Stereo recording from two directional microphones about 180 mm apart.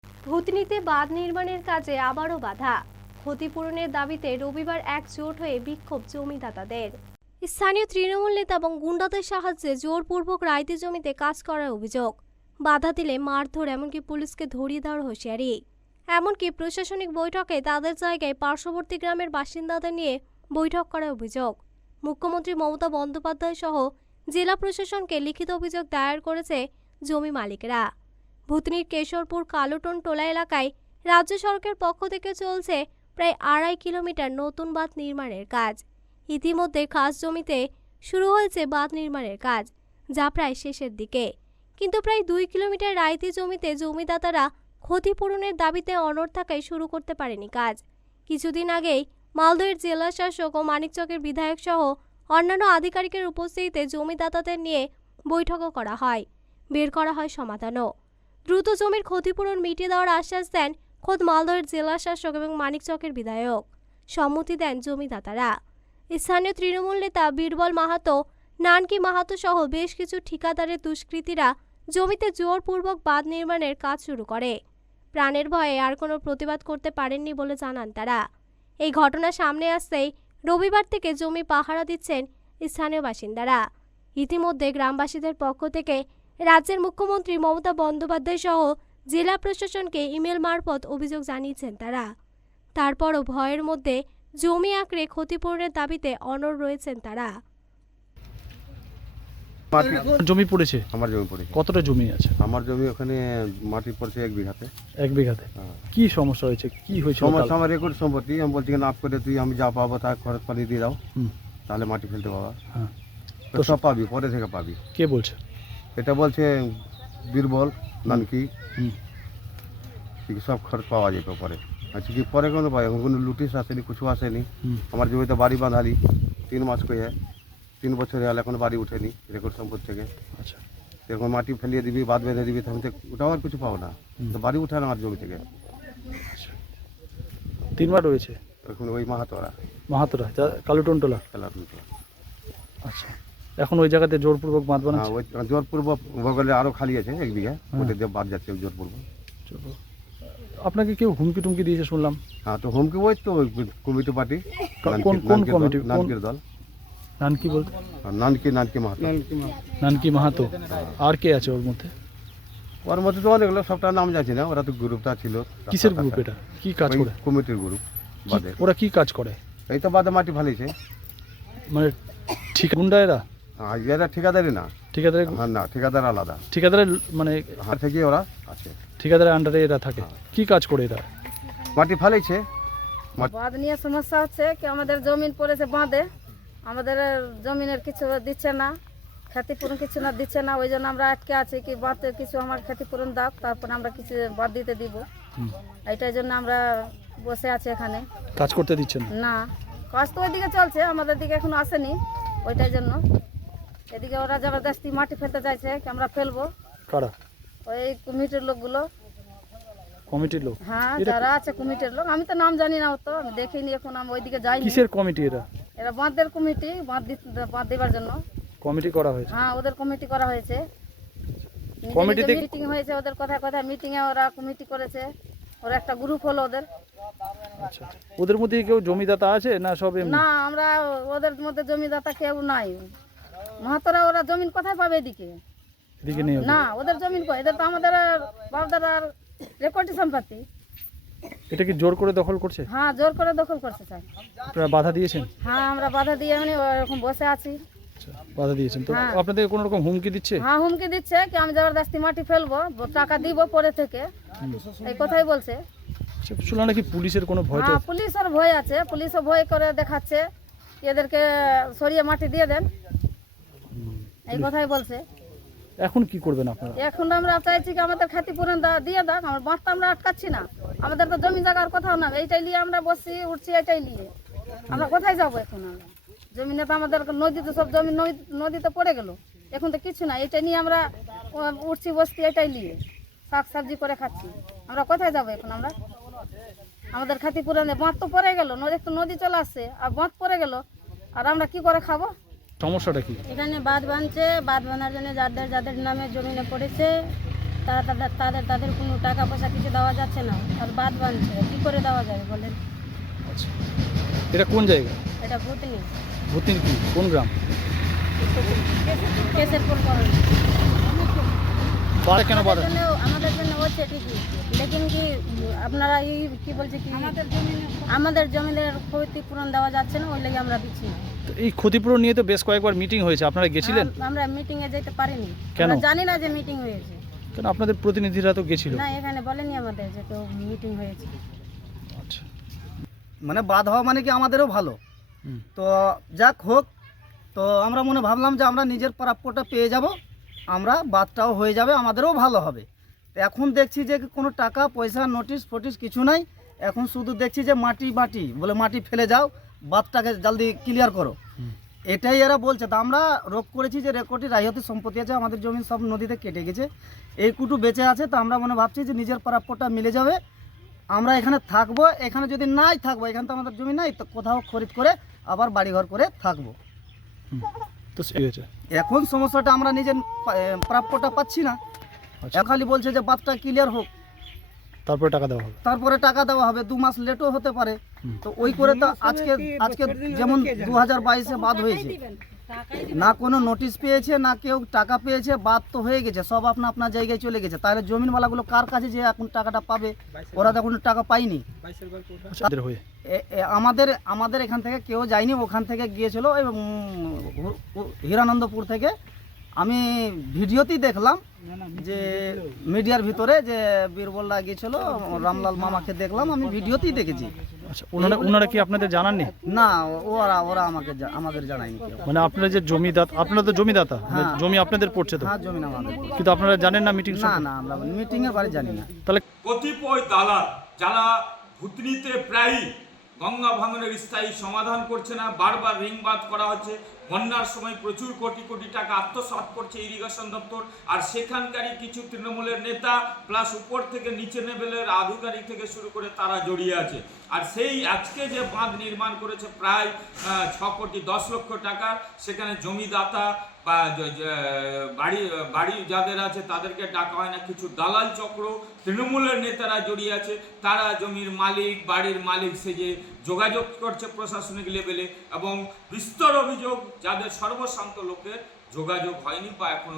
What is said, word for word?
ভূতনিতে বাঁধ নির্মাণের কাজে আবারও বাধা। ক্ষতিপূরণের দাবিতে রবিবার একজোট হয়ে বিক্ষোভ জমিদাতাদের। স্থানীয় তৃণমূল নেতা এবং গুন্ডাদের সাহায্যে জোরপূর্বক রাইতি জমিতে কাজ করার অভিযোগ। বাধা দিলে মারধর, এমনকি পুলিশকে ধরিয়ে দেওয়ার হুঁশিয়ারি। এমনকি প্রশাসনিক বৈঠকে তাদের জায়গায় পার্শ্ববর্তী গ্রামের বাসিন্দাদের নিয়ে বৈঠক করার অভিযোগ। মুখ্যমন্ত্রী মমতা বন্দ্যোপাধ্যায় সহ জেলা প্রশাসনকে লিখিত অভিযোগ দায়ের করেছে জমি মালিকরা। ভূতনির কেশরপুর কালুটন টোলা এলাকায় রাজ্য সরকারের পক্ষ থেকে চলছে প্রায় আড়াই কিলোমিটার নতুন বাঁধ নির্মাণের কাজ। ইতিমধ্যে খাস জমিতে শুরু হয়েছে বাঁধ নির্মাণের কাজ, যা প্রায় শেষের দিকে। কিন্তু প্রায় দুই কিলোমিটার রাইতি জমিতে জমিদাতারা ক্ষতিপূরণের দাবিতে অনড় থাকায় শুরু করতে পারেনি কাজ। কিছুদিন আগেই মালদহের জেলা শাসক ও মানিকচকের বিধায়ক সহ অন্যান্য আধিকারিকের উপস্থিতিতে জমিদাতাদের নিয়ে বৈঠকও করা হয়, বের করা হয় সমাধানও। দ্রুত জমির ক্ষতিপূরণ মিটিয়ে দেওয়ার আশ্বাস দেন খোদ মালদহের জেলা শাসক এবং মানিকচকের বিধায়ক। সম্মতি দেন জমিদাতারা। স্থানীয় তৃণমূল নেতা বীরবল মাহাতো, নানকি মাহাতো সহ বেশ কিছু ঠিকাদারের দুষ্কৃতীরা জমিতে জোরপূর্বক বাঁধ নির্মাণের কাজ শুরু করে। প্রাণের ভয়ে আর কোনো প্রতিবাদ করতে পারেননি বলে জানান তারা। এই ঘটনা সামনে আসতেই রবিবার থেকে জমি পাহারা দিচ্ছেন স্থানীয় বাসিন্দারা। ইতিমধ্যে গ্রামবাসীদের পক্ষ থেকে রাজ্যের মুখ্যমন্ত্রী মমতা বন্দ্যোপাধ্যায় সহ জেলা প্রশাসনকে ইমেল মারফত অভিযোগ জানিয়েছেন তারা। তারপরও ভয়ের মধ্যে জমি আঁকড়ে ক্ষতিপূরণের দাবিতে অনড় রয়েছেন তারা। জমি পড়েছে? আমার জমি পড়েছে। কতটা জমি আছে? আমার জমি ওখানে মাটি পড়ছে এক বিঘাতে। এক বিঘাতে? কি সমস্যা হয়েছে? কি হয়েছে? সমস্যা আমার রেকর্ড সম্পত্তি। আমি বলছি না, আপ করে তুই আমি যা পাবো তা খরচ পানি দিয়ে দাও, তাহলে মাটি ফেলতে পাবা। হ্যাঁ, তো সব পাবি, পরে থেকে পাবি। কে বলছে এটা? বলছে বীরবল, নানকি। সব খরচ পাওয়া যেত পরে। আচ্ছা, কি পরে কোনো পাই? কোনো লুটিস আসেনি, কিছু আসেনি। আমার জমিতে বাড়ি বাঁধালি তিন মাস করে, তিন বছরে হলে এখন বাড়ি উঠেনি রেকর্ড সম্পত্তি থেকে। আচ্ছা, এরকম মাটি ফেলিয়ে দিবি, বাঁধ বেঁধে দিবি, তখন ওটাও আর কিছু পাবো না। তো বাড়ি উঠে না আমার জমি থেকে। তিনবার রয়েছে এখন ওই মাহাতোরা। মাহাতোরা কালুটন টোলা? কালুটন টোলা। আচ্ছা, এখন ওই জায়গাতে জোরপূর্বক বাঁধ বানাচ্ছে? ওই জোরপূর্বক বগলে আরও খালি আছে এক বিঘা, ওদের দিয়ে বাঁধ যাচ্ছে জোরপূর্বক। আপনাকে কেউ হুমকি টুমকি দিয়েছে শুনলাম? হ্যাঁ, তো হুমকি ওই তো কমিটি পার্টি। কোন কোন কমিটি? নানকির দল। নানকি বলতে? নানকি নানকি মাহাতো। নানকি মাহাতো। আর কে আছে ওর মধ্যে? ওর মধ্যে তো অনেকগুলো, সবটা নাম যাচ্ছে না। ওরা তো গ্রুপটা ছিল। কিসের গ্রুপ এটা? কি কাজ করে? কমিটির গ্রুপ। ওরা কি কাজ করে? এই তো বাদে মাটি ফালিয়েছে। মানে ঠিক গুন্ডা এরা? হ্যাঁ, এরা ঠিকাদারি না। ঠিকাদারি? হ্যাঁ, না, ঠিকাদার আলাদা। ঠিকাদারের মানে হাত থেকে ওরা আছে, ঠিকাদারের আন্ডারে এরা থাকে। কি কাজ করে এরা? মাটি ফালিয়েছে। বাঁধ নিয়ে সমস্যা হচ্ছে কি, আমাদের জমিন পড়েছে বাঁধে, আমাদের জমিনের কিছু দিচ্ছে না, ক্ষতিপূরণ কিছু না দিচ্ছে না। ওই জন্য আমরা আটকে আছি কি বাঁধে কিছু আমার ক্ষতিপূরণ দাও, তারপরে আমরা কিছু বাদ দিতে দিব। এইটার জন্য আমরা বসে আছি এখানে। কাজ করতে দিচ্ছেন না? কাজ তো ওইদিকে চলছে, আমাদের দিকে এখনো আসেনি। ওইটার জন্য এদিকে ওরা জবরদস্তি মাটি ফেলতে চাইছে কি আমরা ফেলবো। কারা? ওই কমিটির লোকগুলো। কমিটির লোক? হ্যাঁ, যারা আছে কমিটির লোক। আমি তো নাম জানি না, তো আমি দেখিনি, এখন আমি ওইদিকে যাইনি। কিসের কমিটি এরা? এরা বাঁধের কমিটি, বাঁধ বাঁধ দেওয়ার জন্য কমিটি করা হয়েছে। হ্যাঁ, ওদের কমিটি করা হয়েছে। কমিটিতে মিটিং হয়েছে, ওদের কথা কথা মিটিং এ ওরা কমিটি করেছে। ওরা একটা গ্রুপ হলো ওদের। আচ্ছা, ওদের মধ্যে কেউ জমিদাতা আছে না? সব এমনি? না, আমরা ওদের মধ্যে জমিদাতা কেউ নাই। মাহাতোরা ওরা জমিন কোথায় পাবে এদিকে? এদিকে নেই না, ওদের জমি কই, এদের তো আমাদের বাপদাদার রেকর্ডি সম্পত্তি। এটা কি জোর করে দখল করছে? হ্যাঁ, জোর করে দখল করছে স্যার। আপনারা বাধা দিয়েছেন? হ্যাঁ, আমরা বাধা দিয়ে মানে এরকম বসে আছি। আচ্ছা, বাধা দিয়েছেন তো আপনাদের কোনো রকম হুমকি দিচ্ছে? হ্যাঁ, হুমকি দিচ্ছে কি আমি জবরদস্তি মাটি ফেলবো, টাকা দিব পরে থেকে, এই কথাই বলছে। শুনলাম নাকি পুলিশের কোনো ভয়? হ্যাঁ, পুলিশের ভয় আছে, পুলিশও ভয় করে দেখাচ্ছে এদেরকে সরিয়ে মাটি দিয়ে দেন, এই কথাই বলছে। এখন কি করবেন আপনারা? এখন আমরা চাইছি কি আমাদের ক্ষতিপূরণ দিয়ে দাও, আমার বাঁধটা আমরা আটকাচ্ছি না, আমাদের তো জমি জায়গার কোথাও না, এইটাই নিয়ে আমরা বসছি উঠছি, এইটাই নিয়ে আমরা কোথায় যাবো এখন? আমরা জমিনে তো আমাদের নদীতে সব জমি নদীতে পড়ে গেল, এখন তো কিছু না, এইটাই নিয়ে আমরা উঠছি বসছি, এটাই নিয়ে শাক সবজি করে খাচ্ছি, আমরা কোথায় যাবো এখন? আমরা আমাদের ক্ষতিপূরণে বাঁধ তো পড়ে গেল, একটু নদী চলে আসছে আর বাঁধ পড়ে গেল, আর আমরা কি করে খাবো? সমস্যাটা কি? এখানে বাঁধ বাঁধছে, বাঁধ বাঁধার জন্য যাদের যাদের নামে জমিনে পড়েছে তারা তাদের তাদের তাদের কোনো টাকা পয়সা কিছু দেওয়া যাচ্ছে না, আর বাঁধ বাঁধছে, কি করে দেওয়া যাবে বলেন? আচ্ছা, এটা কোন জায়গা? এটা ভূতনি। ভূতনি কি কোন গ্রাম? কেশরপুর কলোনি। বাড়ে কেন বাড়ে? আমাদের জন্য হচ্ছে ঠিকই, লেকিন কি আপনারা এই কি বলছে কি আমাদের জমিনে আমাদের জমিনের ক্ষতিপূরণ দেওয়া যাচ্ছে না, ওই লাগে আমরা দিচ্ছি না। এই ক্ষতিপূরণ নিয়ে তো বেশ কয়েকবার মিটিং হয়েছে, আপনারা গেছিলেন? আমরা মিটিং এ যেতে পারিনি, আমরা জানি না যে মিটিং হয়েছে। কেন আপনাদের প্রতিনিধিরা তো গেছিল? না, এখানে বলেনি আমাদের যে তো মিটিং হয়েছে। আচ্ছা, মানে বাদ হওয়া মানে কি আমাদেরও ভালো, তো যাক হোক, তো আমরা মনে ভাবলাম যে আমরা নিজের প্রাপ্যটা পেয়ে যাব, আমরা বাদটাও হয়ে যাবে, আমাদেরও ভালো হবে। এখন দেখছি যে কোনো টাকা পয়সা নোটিশ ফোটিস কিছু নাই, এখন শুধু দেখছি যে মাটি মাটি বলে মাটি ফেলে যাও, বাদটাকে জলদি ক্লিয়ার করো, এটাই এরা বলছে। তা আমরা রোধ করেছি যে রেকর্ডি রায়তি সম্পত্তি আছে, আমাদের জমি সব নদীতে কেটে গেছে, এই কুটু বেঁচে আছে, তো আমরা মনে ভাবছি যে নিজের প্রাপ্যটা মিলে যাবে, আমরা এখানে থাকবো, এখানে যদি নাই থাকবো, এখানে তো আমাদের জমি নাই, তো কোথাও খরিদ করে আবার বাড়িঘর করে থাকবো। তো এখন সমস্যাটা আমরা নিজের প্রাপ্যটা পাচ্ছি না, খালি বলছে যে বাদটা ক্লিয়ার হোক, তারপরে টাকা দেওয়া হবে, তারপরে টাকা দেওয়া হবে, দু মাস লেটও হতে পারে। তো ওই করে তো আজকে আজকে যেমন দু হাজার বাইশে বাদ হয়েছে, না কোনো নোটিশ পেয়েছে, না কেউ টাকা পেয়েছে, বাদ তো হয়ে গেছে, সব আপনা আপনার জায়গায় চলে গেছে, তাহলে জমিনওয়ালাগুলো কার কাছে যে এখন টাকাটা পাবে? ওরা তো কোনো টাকা পায়নি। আমাদের আমাদের এখান থেকে কেউ যায়নি, ওখান থেকে গিয়েছিল হিরানন্দপুর থেকে, আমি ভিডিওতেই দেখলাম যে মিডিয়ার ভিতরে যে বীরবলরা গিয়েছিল, রামলাল মামাকে দেখলাম, আমি ভিডিওতেই দেখেছি। আচ্ছা, ওনারা ওনারা কি আপনাদের জানাননি? না, ওরা ওরা আমাকে আমাদের জানায়নি। মানে আপনারা যে জমিদাতা, আপনারা তো জমিদাতা, জমি আপনাদের পড়ছে তো? হ্যাঁ, জমি আমাদের, কিন্তু আপনারা জানেন না মিটিং? না না, আমরা মিটিং এর বারে জানি না। তাহলে কতিপয় দালাল যারা ভূতনিতে প্রায় গঙ্গা ভাঙনের স্থায়ী সমাধান করছে না, বারবার রিংবাদ করা হচ্ছে, বন্যার সময় প্রচুর কোটি কোটি টাকা আত্মসাৎ করছে ইরিগেশন দপ্তর, আর সেখানকারই কিছু তৃণমূলের নেতা প্লাস উপর থেকে নিচে লেভেলের আধিকারিক থেকে শুরু করে তারা জড়িয়ে আছে। আর সেই আজকে যে বাঁধ নির্মাণ করেছে প্রায় ছ কোটি দশ লক্ষ টাকার, সেখানে জমিদাতা বা বাড়ি বাড়ি যাদের আছে তাদেরকে ডাকা হয় না, কিছু দালাল চক্র তৃণমূলের নেতারা জড়িয়ে আছে, তারা জমির মালিক বাড়ির মালিক সেজে যোগাযোগ করছে প্রশাসনিক লেভেলে, এবং বিস্তর অভিযোগ যাদের সর্বশান্ত লোকের যোগাযোগ হয়নি বা এখন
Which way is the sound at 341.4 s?
35° left (ahead or behind).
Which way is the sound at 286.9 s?
20° left (ahead or behind).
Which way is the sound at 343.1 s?
15° left (ahead or behind).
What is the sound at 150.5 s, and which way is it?
Speech, 15° right (ahead or behind).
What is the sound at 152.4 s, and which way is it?
Speech, 20° left (ahead or behind).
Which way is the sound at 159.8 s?
15° right (ahead or behind).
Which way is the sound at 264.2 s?
20° left (ahead or behind).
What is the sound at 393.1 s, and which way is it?
Speech, 25° left (ahead or behind).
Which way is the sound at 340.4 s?
15° left (ahead or behind).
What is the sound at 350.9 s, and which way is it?
Speech, 25° left (ahead or behind).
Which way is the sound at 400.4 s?
30° left (ahead or behind).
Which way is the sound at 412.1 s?
15° right (ahead or behind).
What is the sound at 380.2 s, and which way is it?
Speech, 20° left (ahead or behind).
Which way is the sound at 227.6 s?
10° right (ahead or behind).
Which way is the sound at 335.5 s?
20° left (ahead or behind).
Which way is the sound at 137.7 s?
10° right (ahead or behind).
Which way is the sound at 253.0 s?
20° left (ahead or behind).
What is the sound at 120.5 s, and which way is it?
Speech, 20° left (ahead or behind).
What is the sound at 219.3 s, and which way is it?
Speech, 20° left (ahead or behind).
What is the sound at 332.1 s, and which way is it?
Speech, 10° right (ahead or behind).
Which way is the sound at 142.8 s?
25° right (ahead or behind).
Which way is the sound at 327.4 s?
15° right (ahead or behind).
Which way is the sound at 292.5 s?
10° right (ahead or behind).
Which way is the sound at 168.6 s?
15° right (ahead or behind).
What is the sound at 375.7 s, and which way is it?
Speech, 25° left (ahead or behind).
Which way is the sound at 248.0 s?
15° right (ahead or behind).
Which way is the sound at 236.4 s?
20° left (ahead or behind).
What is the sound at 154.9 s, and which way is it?
Speech, 15° left (ahead or behind).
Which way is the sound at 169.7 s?
25° left (ahead or behind).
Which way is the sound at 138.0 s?
15° right (ahead or behind).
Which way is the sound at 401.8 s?
20° left (ahead or behind).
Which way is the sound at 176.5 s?
15° right (ahead or behind).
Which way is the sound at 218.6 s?
15° right (ahead or behind).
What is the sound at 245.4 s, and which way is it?
Speech, 20° left (ahead or behind).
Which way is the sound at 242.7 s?
15° left (ahead or behind).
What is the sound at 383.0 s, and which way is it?
Speech, 20° left (ahead or behind).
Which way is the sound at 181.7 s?
15° left (ahead or behind).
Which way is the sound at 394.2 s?
35° left (ahead or behind).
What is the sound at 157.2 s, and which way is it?
Speech, 10° right (ahead or behind).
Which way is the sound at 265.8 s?
15° right (ahead or behind).